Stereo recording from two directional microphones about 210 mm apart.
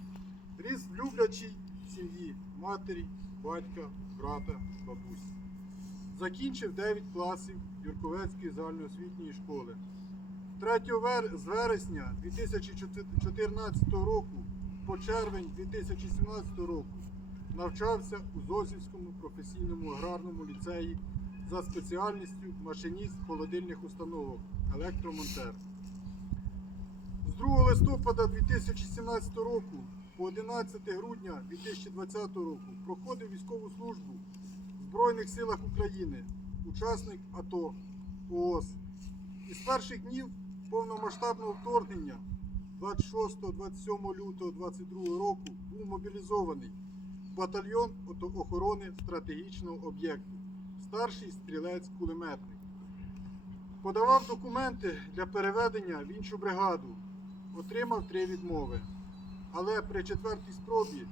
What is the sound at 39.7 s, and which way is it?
Speech, centre (ahead or behind).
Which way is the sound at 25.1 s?
15° right (ahead or behind).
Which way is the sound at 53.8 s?
5° left (ahead or behind).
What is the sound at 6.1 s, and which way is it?
Speech, centre (ahead or behind).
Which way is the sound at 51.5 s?
Centre (ahead or behind).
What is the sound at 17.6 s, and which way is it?
Speech, 5° left (ahead or behind).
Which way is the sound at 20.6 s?
5° left (ahead or behind).